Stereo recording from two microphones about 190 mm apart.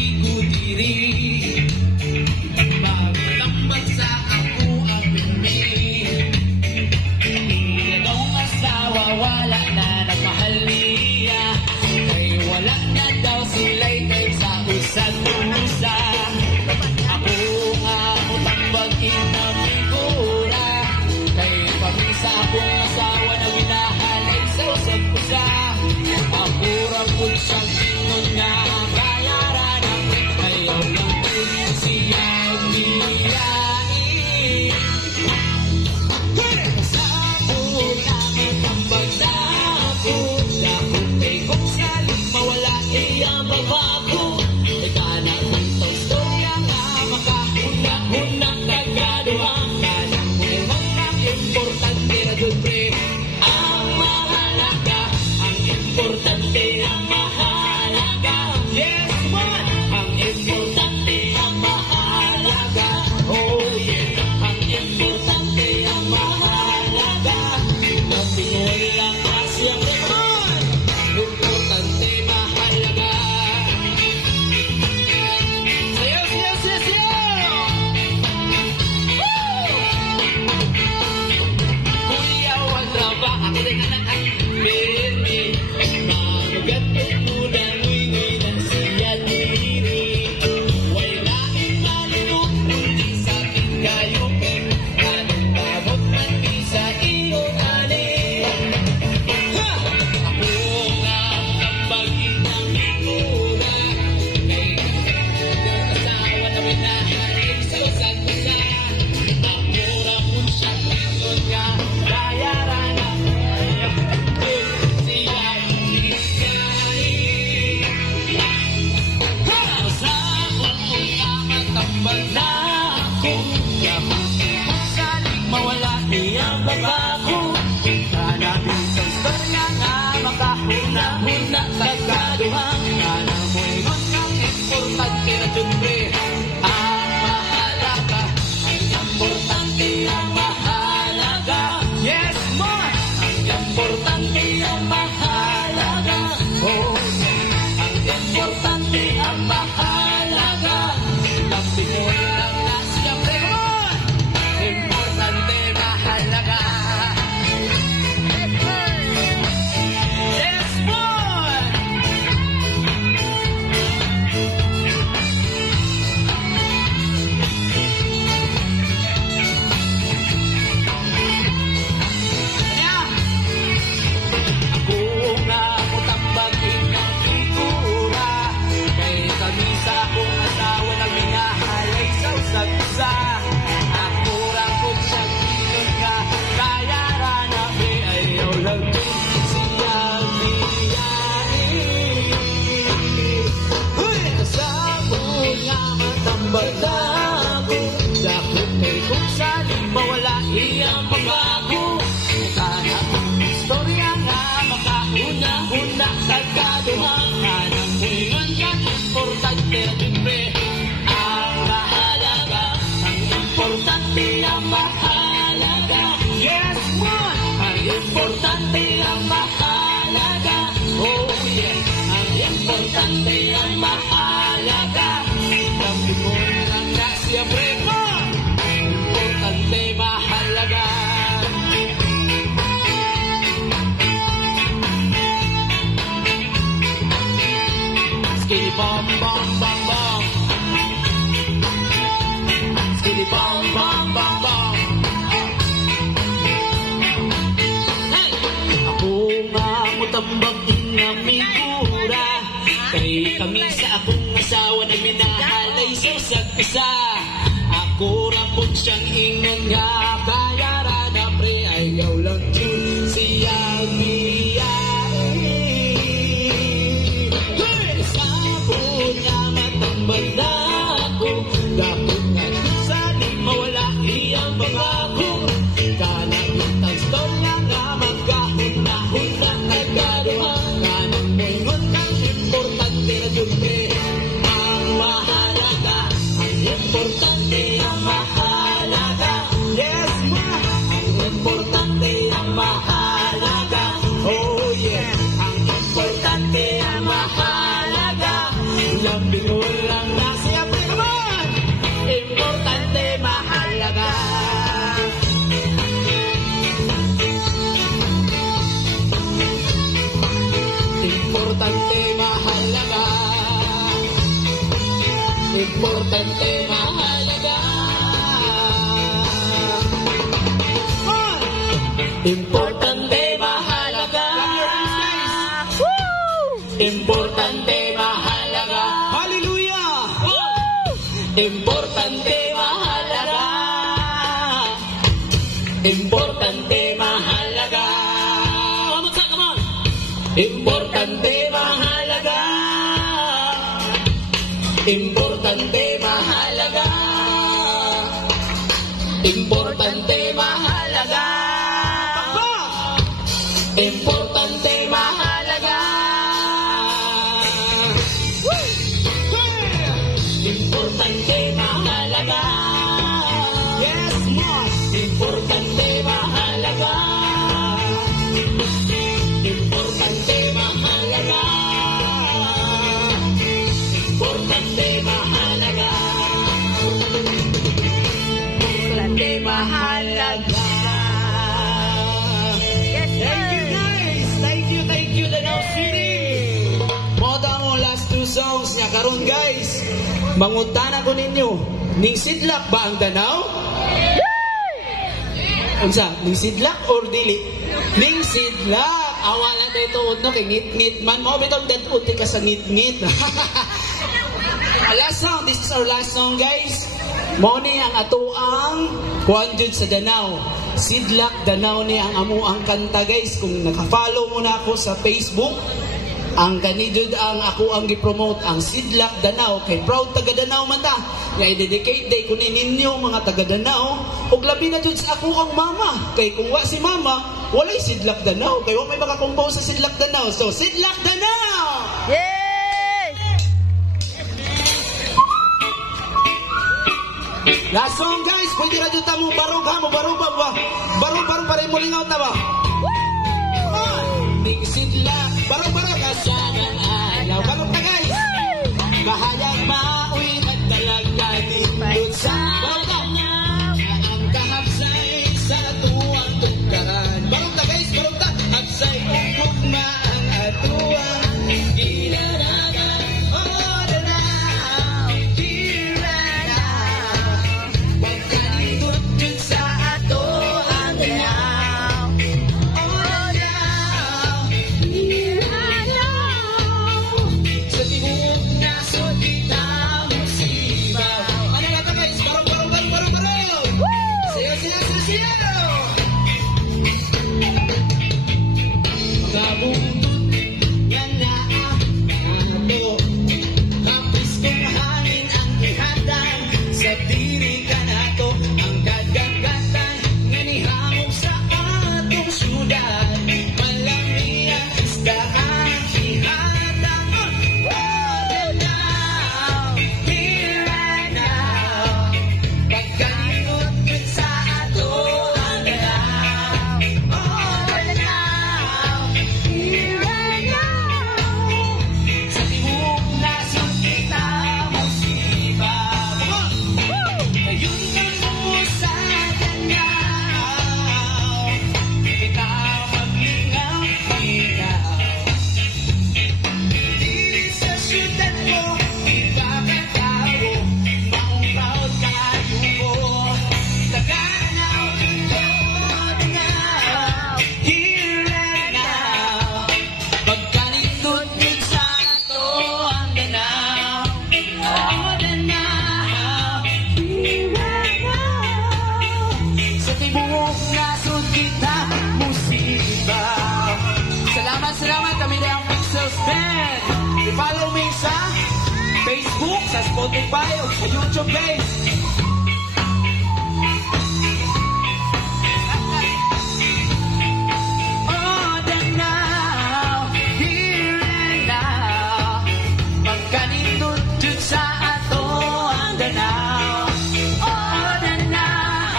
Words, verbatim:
Bom, bom, bom, bom. Skitty bom, bom, bom, bom. Hey! Ako nga mutambag na figura, kay kami sa akong asawa na minahalay sa usag isa. Ako rapod siyang ingon nga bayaran na pre, ayaw lang yun siya biyahe. Banda ako, dapat nga saling mawala iyang pangako. Kanang storya nga magkahunahon na nagkaroon. Kanang mo'y ang importante na dumi. Ang mahalaga, ang importante ang mahalaga. Yes, ma, ang importante ang mahalaga. Oh yeah, ang importante ang mahalaga. Yang bigulang na siyempre naman, importante mahalaga. Importante mahalaga. Importante mahalaga. Importante mahalaga. Importante mahalaga. Hallelujah. Importante mahalaga. Importante mahalaga. One more time, come on. Importante mahalaga. Importante mahalaga. Importante mahalaga. Importante mahalaga. Importante mahalaga. Yes, boss. Importante mahalaga. Importante mahalaga. Importante mahalaga. Importante mahalaga. Yes, thank you guys. Thank you, thank you, Danau City. Moda mo last two songs niya karon guys. Mangutana ko ninyo, ning sidlak ba ang Danau? Unsa, ning sidlak or dili? Ning sidlak. Awalan na ito no kay ngit-ngit man mo bitaw dat unti ka sa ngit-ngit. Last song, this is our last song guys. Mo ni ang atuang kuan jud sa Danau. Sidlak Danau ni ang amo ang kanta guys. Kung naka-follow mo na ako sa Facebook, ang kanidod ang ako ang gipromote ang Sidlak Danau kay proud taga Danau man ta. Nga i-dedicate day kunin ninyo mga taga Danau ug labi na jud sa ako ang mama kay kung wa si mama walay Sidlak Danau kay wa may makakompose sa Sidlak Danau. So Sidlak Danau. Yes. Last song guys, pwede na jud ta mo barog ha mo barog ba barog barog pare mo lingaw ta ba. Ning sidlak barog barog asa ng alaw barog ta guys. Mahayag mauwi at dalagyan nindot sa Danau. Ang kahapsay sa tuwang tugkaran. Barog ta guys, barog ta. Hapsay ugma ang atuang ginaragan. Oh Danau, Danau. Wag kalindot dun sa ato ang Danau. Oh Danau, Danau. Sa tibuok na sudita mo sibaw. Ano na ta guys? Barog, barog, barog, barog, barog. Siya, siya, siya, siya. Mga bundot nga naato. Kapis kong hangin ang ihatan. Sa diri ka nato. Ang kadagatan nga nihamog sa atong syudad. Malamian isda ang ihatan. Oh Danau, here and now. Pagkalingot dun sa ato ang Danau. Oh Danau, here and now. Sa tibuok na sukita mo sibaw. Ayun ka mo sa Danau. Kita maglingaw-lingaw. Dili sa syudad mo, ipakatao. Maong proud kayo mo. Taga-Danau dito, Danau. Here and now. Pagkalindot dun sa ato ang Danau. Oh Danau, here and now. Sa tibuok na sudkita mo sibaw. Salamat, salamat kami na ang Pixels Band. I-follow me sa Facebook, sa Spotify o sa YouTube page. Oh Danau, here and now. Pagkanindot dun sa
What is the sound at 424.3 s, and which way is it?
A man's voice, 15° left (ahead or behind).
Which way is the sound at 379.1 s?
15° left (ahead or behind).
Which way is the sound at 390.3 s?
15° left (ahead or behind).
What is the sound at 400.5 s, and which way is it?
Speech, 20° left (ahead or behind).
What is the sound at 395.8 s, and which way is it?
A woman's voice, 20° left (ahead or behind).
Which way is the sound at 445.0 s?
20° left (ahead or behind).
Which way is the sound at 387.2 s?
15° left (ahead or behind).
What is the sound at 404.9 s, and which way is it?
A man's voice, 15° left (ahead or behind).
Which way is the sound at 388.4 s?
15° left (ahead or behind).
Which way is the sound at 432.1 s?
Centre (ahead or behind).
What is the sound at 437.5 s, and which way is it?
A man's voice, 15° left (ahead or behind).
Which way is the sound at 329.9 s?
10° left (ahead or behind).